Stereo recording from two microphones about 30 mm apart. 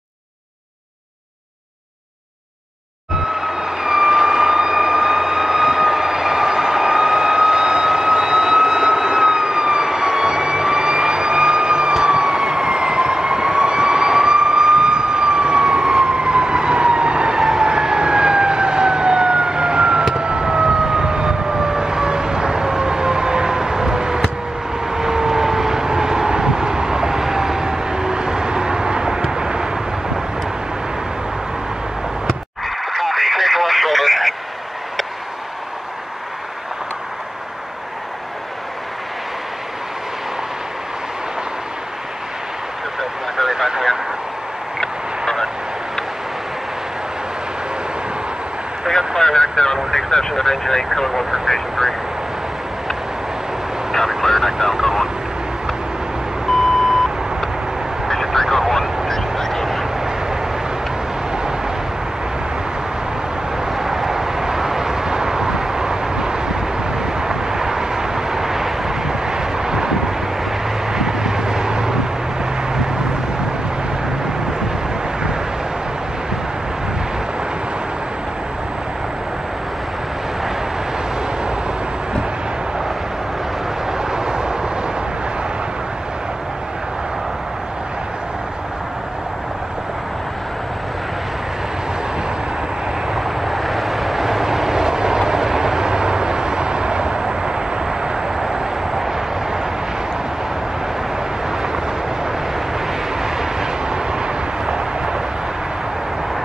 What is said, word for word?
I got fire back down with the exception of engine eight, code one for station three. Copy, fire back down, code one. Station three, code one. Station three, code one.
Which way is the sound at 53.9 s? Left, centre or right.
Centre.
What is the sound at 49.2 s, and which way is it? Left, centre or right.
Speech, centre.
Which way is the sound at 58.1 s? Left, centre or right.
Centre.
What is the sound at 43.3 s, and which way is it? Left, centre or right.
Speech, centre.